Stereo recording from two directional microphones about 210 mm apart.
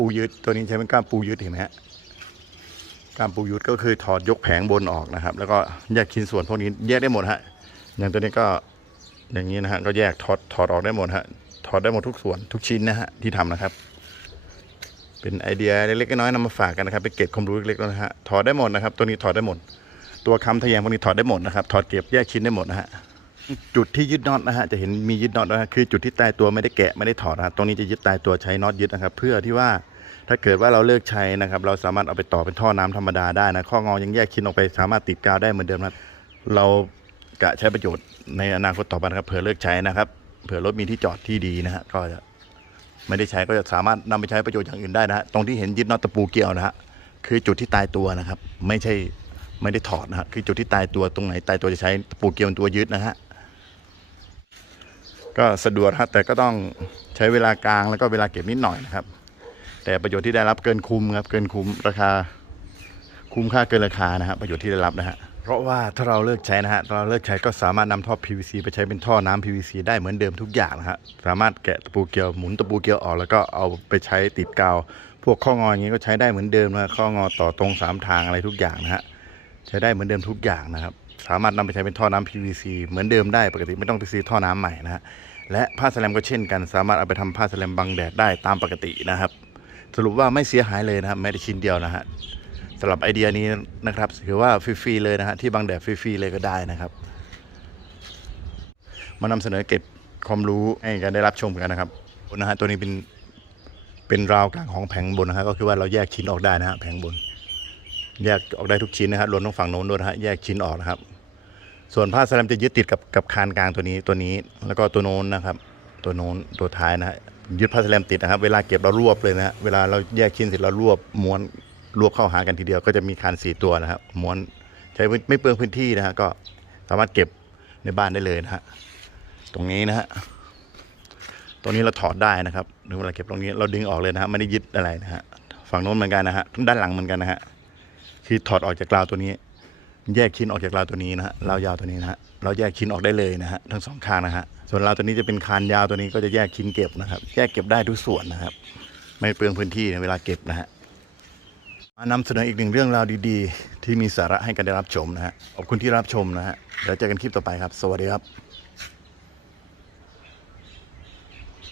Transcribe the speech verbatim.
ปูยึดตัวนี้ใช้เป็นก้ามปูยึดเห็นไหมฮะก้ามปูยึดก็คือถอดยกแผงบนออกนะครับแล้วก็แยกชิ้นส่วนพวกนี้แยกได้หมดฮะอย่างตัวนี้ก็อย่างนี้นะฮะก็แยกถอดถอดออกได้หมดฮะถอดได้หมดทุกส่วนทุกชิ้นนะฮะที่ทำนะครับเป็นไอเดียเล็กๆน้อยๆนำมาฝากกันนะครับเป็นเกร็ดความรู้เล็กๆนะฮะถอดได้หมดนะครับตัวนี้ถอดได้หมดตัวคำทะแยงพวกนี้ถอดได้หมดนะครับถอดเก็บแยกชิ้นได้หมดนะฮะจุดที่ยึดน็อตนะฮะจะเห็นมียึดน็อตนะฮะคือจุดที่ตายตัวไม่ได้แกะไม่ได้ถอดนะตรงนี้จะยึดตายตัวใช้น็อตยึดนะครับเพื่อที่ว่าถ้าเกิดว่าเราเลิกใช้นะครับเราสามารถเอาไปต่อเป็นท่อน้ำธรรมดาได้นะข้องอยังแยกชิ้นออกไปสามารถติดกาวได้เหมือนเดิมนะเรากะใช้ประโยชน์ในอนาคตต่อไปนะครับเผื่อเลิกใช้นะครับเผื่อรถมีที่จอดที่ดีนะฮะก็จะไม่ได้ใช้ก็จะสามารถนำไปใช้ประโยชน์อย่างอื่นได้นะฮะตรงที่เห็นยึดน็อตตะปูเกี่ยวนะฮะคือจุดที่ตายตัวนะครับไม่ใช่ไม่ได้ถอดนะฮะคือจุดที่ตายตัวตรงไหนตายตัวจะใช้ตะปูเกี่ยวเป็นตัวยึดนะฮะก็สะดวกครับแต่ก็ต้องใช้เวลากลางแล้วก็เวลาเก็บนิดหน่อยนะครับแต่ประโยชน์ที่ได้รับเกินคุ้มครับเกินคุ้มราคาคุ้มค่าเกินราคานะฮะประโยชน์ที่ได้รับนะฮะเพราะว่าถ้าเราเลิกใช้นะฮะเราเลิกใช้ก็สามารถนำท่อ พี วี ซี ไปใช้เป็นท่อน้ำ พี วี ซี ได้เหมือนเดิมทุกอย่างนะฮะสามารถแกะตะปูเกี่ยวหมุนตะปูเกี่ยวออกแล้วก็เอาไปใช้ติดกาวพวกข้องออย่างนี้ก็ใช้ได้เหมือนเดิมนะข้องอต่อตรงสามทางอะไรทุกอย่างนะฮะใช้ได้เหมือนเดิมทุกอย่างนะครับสามารถนำไปใช้เป็นท่อน้ำ พี วี ซี เหมือนเดิมได้ปกติไม่ต้องไปซื้อท่อน้ำใหม่นะฮะและผ้าสแลมก็เช่นกันสามารถเอาไปทำผ้าสแลมบังแดดได้ตามปกตินะครับสรุปว่าไม่เสียหายเลยนะครับแม้แต่ชิ้นเดียวนะฮะสำหรับไอเดียนี้นะครับถือว่าฟรีๆเลยนะฮะที่บังแดดฟรีๆเลยก็ได้นะครับมานำเสนอเก็บความรู้ให้กันได้รับชมกันนะครับนะฮะตัวนี้เป็นเป็นราวกลางของแผงบนนะฮะก็คือว่าเราแยกชิ้นออกได้นะฮะแผงบนแยกออกได้ทุกชิ้นนะครับรวมทั้งฝั่งโน้นด้วยนะฮะแยกชิ้นออกนะครับส่วนผ้าสแลมจะยึดติดกับกับคานกลางตัวนี้ตัวนี้แล้วก็ตัวโน้นนะครับตัวโน้นตัวท้ายนะฮะยึดผ้าสแลมติดนะครับเวลาเก็บเรารวบเลยนะฮะเวลาเราแยกชิ้นเสร็จเรารวบม้วนรวบเข้าหากันทีเดียวก็จะมีคานสี่ตัวนะครับม้วนใช้ไม่เปลืองพื้นที่นะฮะก็สามารถเก็บในบ้านได้เลยนะฮะตรงนี้นะฮะตรงนี้เราถอดได้นะครับเวลาเก็บตรงนี้เราดึงออกเลยนะฮะไม่ได้ยึดอะไรนะฮะฝั่งโน้นเหมือนกันนะฮะด้านหลังเหมือนกันนะฮะคือถอดออกจากกราวตัวนี้แยกชิ้นออกจากราวตัวนี้นะฮะราวยาวตัวนี้นะฮะเราแยกชิ้นออกได้เลยนะฮะทั้งสองข้างนะฮะส่วนราวตัวนี้จะเป็นคานยาวตัวนี้ก็จะแยกชิ้นเก็บนะครับแยกเก็บได้ทุกส่วนนะครับไม่เปลืองพื้นที่ในเวลาเก็บนะฮะมานำเสนออีกหนึ่งเรื่องราวดีๆที่มีสาระให้กันได้รับชมนะฮะขอบคุณที่รับชมนะฮะเดี๋ยวเจอกันคลิปต่อไปครับสวัสดีครับ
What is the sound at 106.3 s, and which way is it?
Speech, 25° right (ahead or behind).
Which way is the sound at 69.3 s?
15° right (ahead or behind).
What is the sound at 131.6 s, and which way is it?
Speech, centre (ahead or behind).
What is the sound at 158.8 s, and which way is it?
Cat, 55° right (ahead or behind).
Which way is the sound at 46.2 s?
5° right (ahead or behind).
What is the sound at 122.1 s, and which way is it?
A man's voice, 20° right (ahead or behind).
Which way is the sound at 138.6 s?
Centre (ahead or behind).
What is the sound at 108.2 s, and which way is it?
A man's voice, 15° right (ahead or behind).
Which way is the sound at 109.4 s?
5° left (ahead or behind).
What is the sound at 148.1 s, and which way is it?
Speech, 25° right (ahead or behind).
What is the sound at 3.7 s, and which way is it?
Speech, 15° right (ahead or behind).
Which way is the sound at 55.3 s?
Centre (ahead or behind).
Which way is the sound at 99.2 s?
Centre (ahead or behind).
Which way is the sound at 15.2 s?
5° left (ahead or behind).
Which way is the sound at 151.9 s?
20° right (ahead or behind).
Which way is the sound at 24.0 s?
10° right (ahead or behind).